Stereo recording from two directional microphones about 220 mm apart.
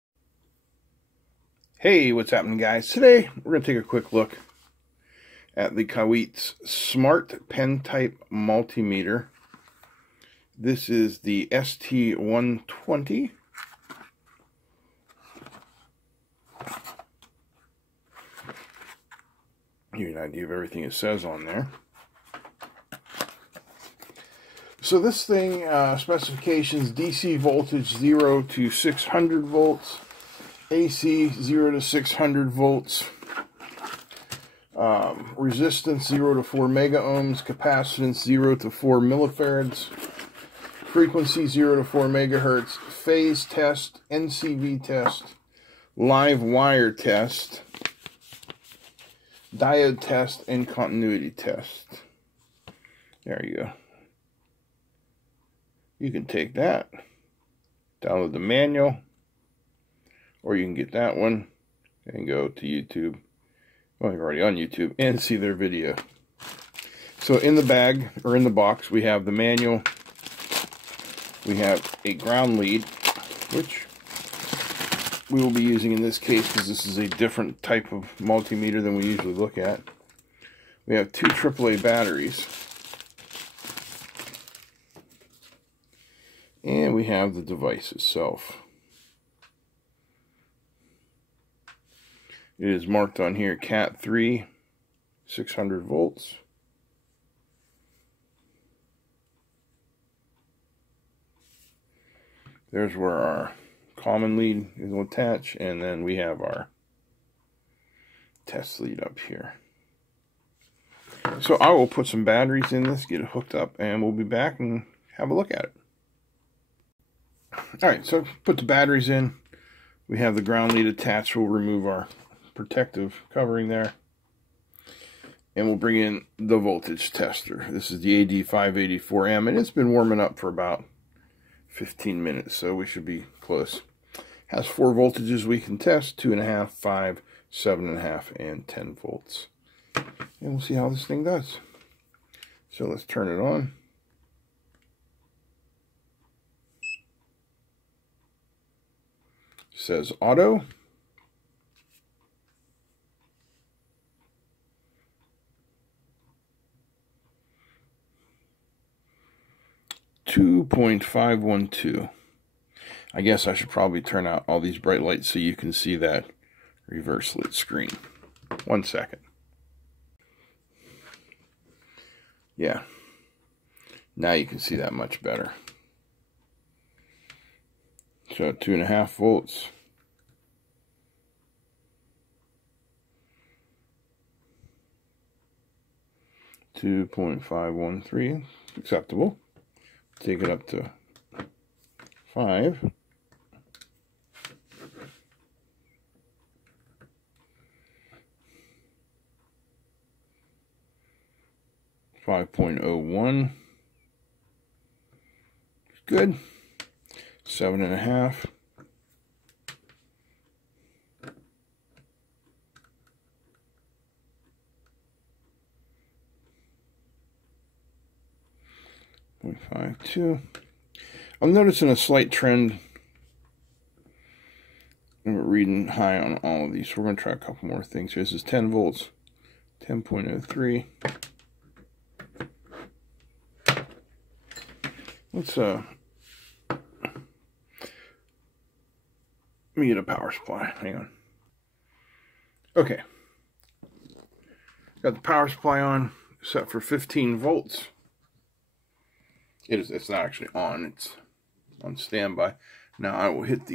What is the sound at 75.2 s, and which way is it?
Speech, 10° left (ahead or behind).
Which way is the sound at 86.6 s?
20° left (ahead or behind).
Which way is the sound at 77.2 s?
Centre (ahead or behind).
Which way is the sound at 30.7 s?
40° left (ahead or behind).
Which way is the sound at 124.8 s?
20° left (ahead or behind).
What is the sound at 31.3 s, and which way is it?
Speech, 20° left (ahead or behind).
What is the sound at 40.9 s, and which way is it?
Speech, 20° left (ahead or behind).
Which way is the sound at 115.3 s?
Centre (ahead or behind).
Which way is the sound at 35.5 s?
20° left (ahead or behind).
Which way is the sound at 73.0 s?
20° left (ahead or behind).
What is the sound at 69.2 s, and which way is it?
Speech, 10° left (ahead or behind).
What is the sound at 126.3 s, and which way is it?
Speech, 5° left (ahead or behind).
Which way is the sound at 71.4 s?
15° left (ahead or behind).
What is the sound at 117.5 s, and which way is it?
Speech, 15° left (ahead or behind).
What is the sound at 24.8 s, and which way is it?
Speech, 20° left (ahead or behind).